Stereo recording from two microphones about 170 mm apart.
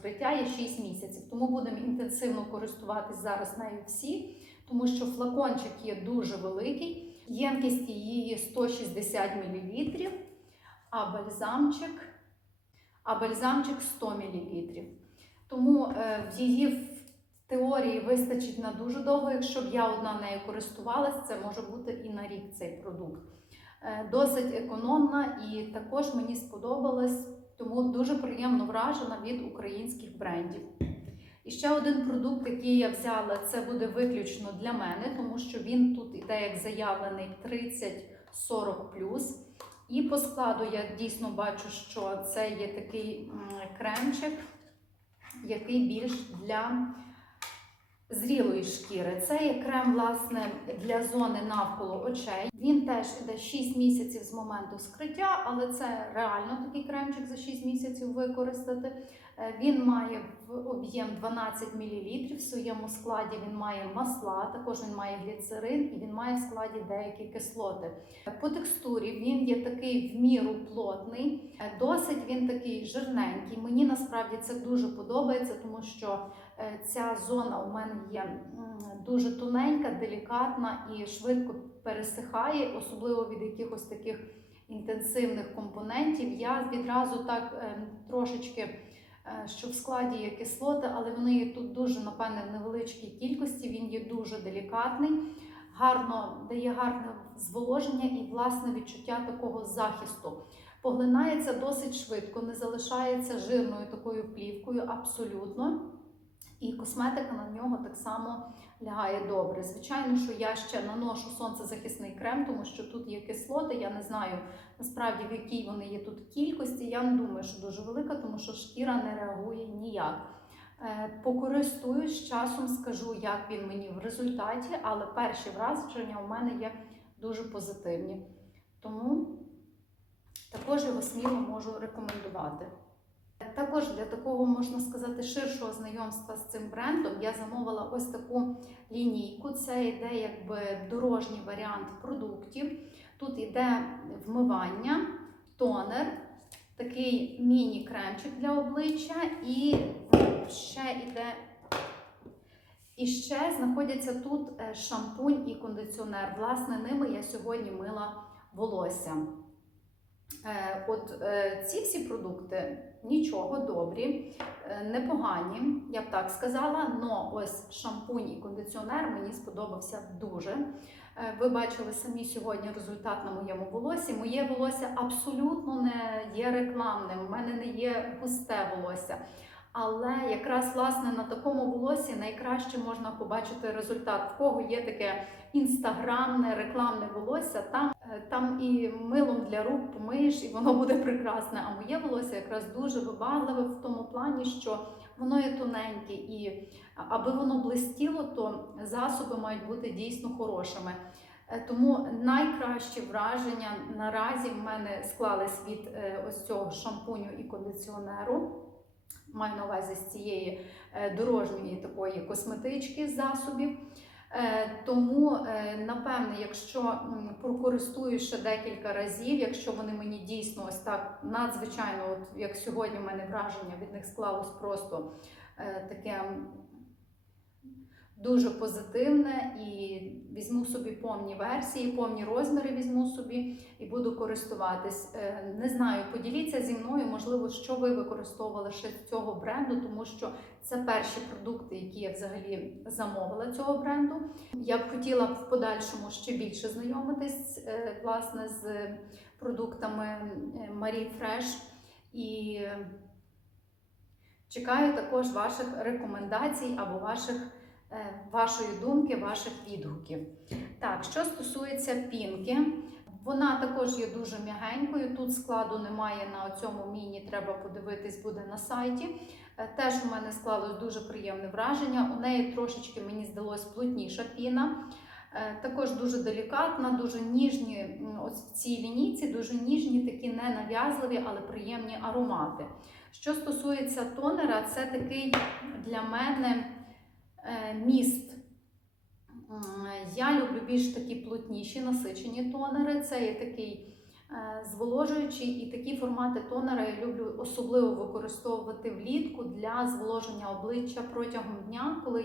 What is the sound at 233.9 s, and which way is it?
A woman's voice, 10° right (ahead or behind).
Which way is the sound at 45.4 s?
10° right (ahead or behind).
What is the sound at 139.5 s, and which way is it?
A woman's voice, 5° right (ahead or behind).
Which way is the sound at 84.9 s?
10° right (ahead or behind).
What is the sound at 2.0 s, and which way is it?
A woman's voice, 10° right (ahead or behind).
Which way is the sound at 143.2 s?
5° right (ahead or behind).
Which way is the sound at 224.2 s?
5° right (ahead or behind).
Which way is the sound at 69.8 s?
10° right (ahead or behind).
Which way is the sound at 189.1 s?
5° right (ahead or behind).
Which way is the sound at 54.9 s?
5° right (ahead or behind).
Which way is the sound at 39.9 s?
10° right (ahead or behind).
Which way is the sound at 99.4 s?
20° left (ahead or behind).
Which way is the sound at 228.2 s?
5° right (ahead or behind).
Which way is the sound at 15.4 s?
10° right (ahead or behind).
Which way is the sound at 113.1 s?
5° right (ahead or behind).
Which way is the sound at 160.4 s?
5° right (ahead or behind).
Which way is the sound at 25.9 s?
10° right (ahead or behind).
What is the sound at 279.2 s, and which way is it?
A woman's voice, 10° right (ahead or behind).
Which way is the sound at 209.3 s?
5° right (ahead or behind).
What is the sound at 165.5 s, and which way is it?
A woman's voice, 5° right (ahead or behind).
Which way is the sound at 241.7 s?
5° right (ahead or behind).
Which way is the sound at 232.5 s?
10° right (ahead or behind).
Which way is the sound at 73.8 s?
5° right (ahead or behind).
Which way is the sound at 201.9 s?
5° right (ahead or behind).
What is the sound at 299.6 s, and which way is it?
A woman's voice, 5° right (ahead or behind).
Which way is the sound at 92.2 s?
5° right (ahead or behind).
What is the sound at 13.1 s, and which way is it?
A woman's voice, 10° right (ahead or behind).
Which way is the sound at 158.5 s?
5° right (ahead or behind).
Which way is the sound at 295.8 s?
10° right (ahead or behind).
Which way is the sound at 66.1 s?
10° right (ahead or behind).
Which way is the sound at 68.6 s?
10° right (ahead or behind).